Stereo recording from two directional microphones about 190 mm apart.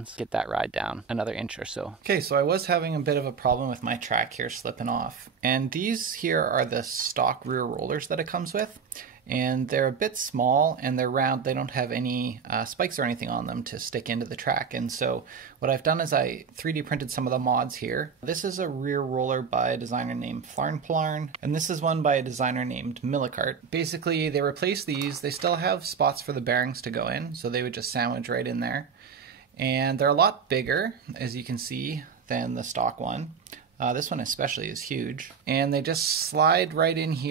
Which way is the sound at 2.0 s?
55° right (ahead or behind).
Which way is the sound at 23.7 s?
60° right (ahead or behind).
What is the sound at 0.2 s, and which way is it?
Speech, 5° right (ahead or behind).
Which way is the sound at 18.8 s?
45° right (ahead or behind).